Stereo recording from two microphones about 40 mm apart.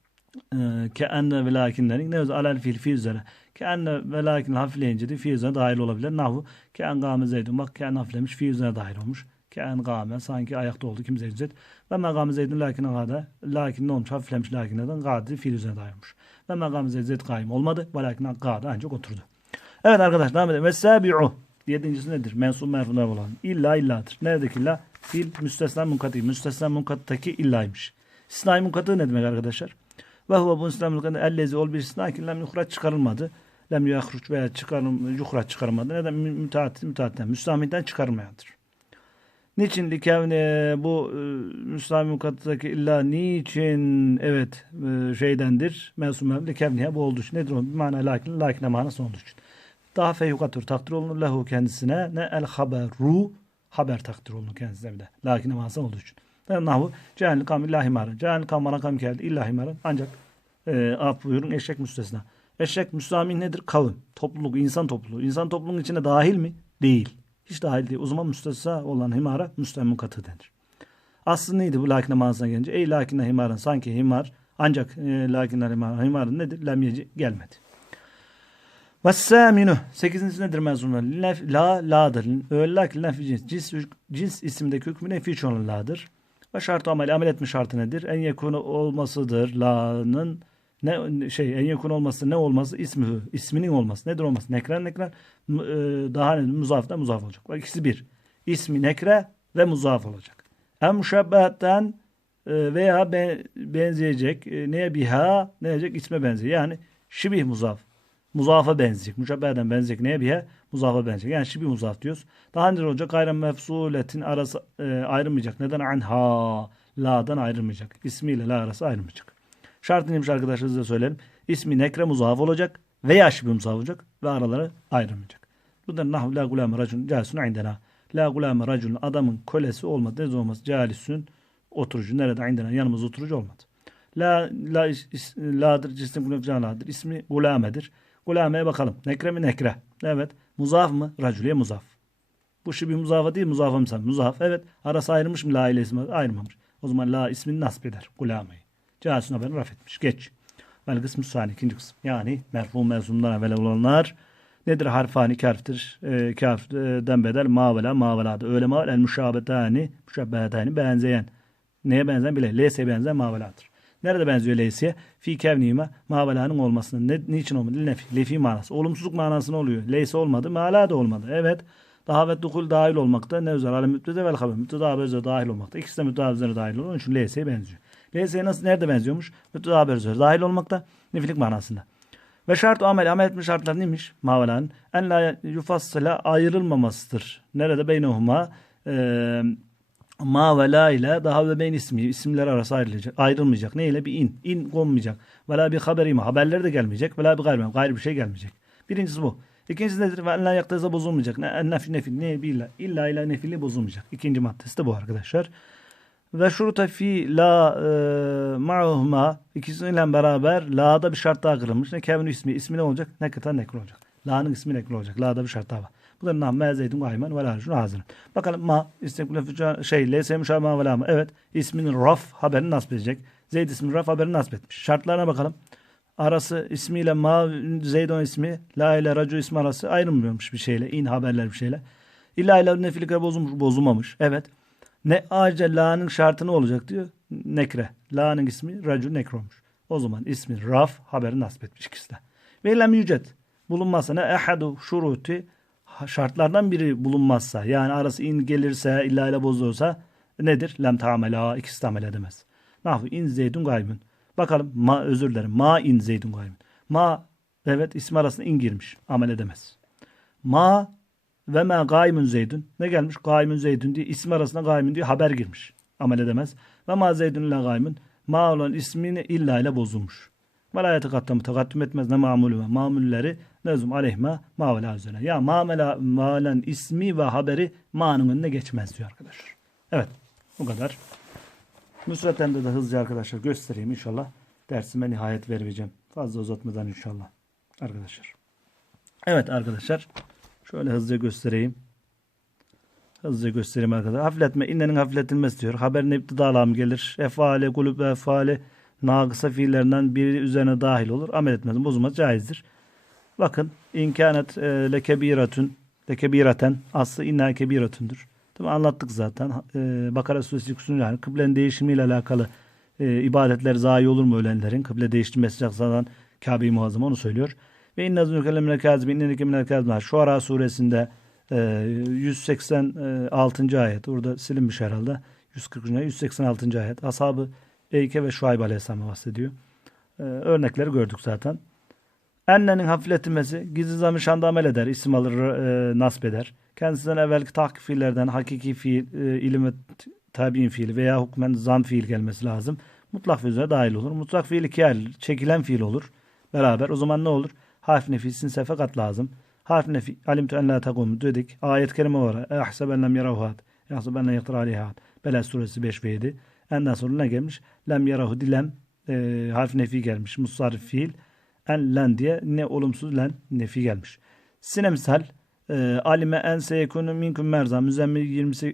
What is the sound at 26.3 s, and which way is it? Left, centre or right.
Speech, centre.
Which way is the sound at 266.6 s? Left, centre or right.
Centre.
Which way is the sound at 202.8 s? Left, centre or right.
Right.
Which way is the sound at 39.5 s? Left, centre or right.
Left.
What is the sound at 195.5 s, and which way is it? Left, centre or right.
A man's voice, centre.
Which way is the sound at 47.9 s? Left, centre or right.
Right.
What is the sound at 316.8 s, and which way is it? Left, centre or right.
Speech, centre.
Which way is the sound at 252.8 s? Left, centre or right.
Centre.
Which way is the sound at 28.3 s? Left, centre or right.
Centre.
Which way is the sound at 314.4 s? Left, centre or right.
Centre.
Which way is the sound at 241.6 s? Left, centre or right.
Centre.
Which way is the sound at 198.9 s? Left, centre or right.
Left.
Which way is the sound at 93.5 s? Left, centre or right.
Centre.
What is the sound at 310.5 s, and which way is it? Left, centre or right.
Speech, right.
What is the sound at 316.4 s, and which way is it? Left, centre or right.
A man's voice, centre.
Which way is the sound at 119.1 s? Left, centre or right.
Left.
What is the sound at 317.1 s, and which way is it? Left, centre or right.
Speech, left.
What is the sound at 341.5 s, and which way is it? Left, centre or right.
Speech, centre.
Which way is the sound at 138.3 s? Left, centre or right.
Centre.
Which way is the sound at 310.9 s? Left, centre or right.
Right.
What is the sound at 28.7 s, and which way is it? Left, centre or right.
Speech, left.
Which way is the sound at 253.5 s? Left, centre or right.
Centre.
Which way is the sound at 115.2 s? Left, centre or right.
Centre.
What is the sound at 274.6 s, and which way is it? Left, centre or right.
A man's voice, centre.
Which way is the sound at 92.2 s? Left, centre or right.
Centre.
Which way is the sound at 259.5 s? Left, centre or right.
Left.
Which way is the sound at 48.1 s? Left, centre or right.
Right.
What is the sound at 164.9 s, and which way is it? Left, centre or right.
Speech, centre.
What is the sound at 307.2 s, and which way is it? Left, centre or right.
A man's voice, centre.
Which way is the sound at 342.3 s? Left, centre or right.
Left.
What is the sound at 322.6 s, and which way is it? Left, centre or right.
Speech, centre.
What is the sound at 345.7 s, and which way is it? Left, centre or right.
A man's voice, centre.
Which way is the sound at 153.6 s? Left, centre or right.
Centre.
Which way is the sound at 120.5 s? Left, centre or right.
Centre.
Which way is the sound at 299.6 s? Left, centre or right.
Centre.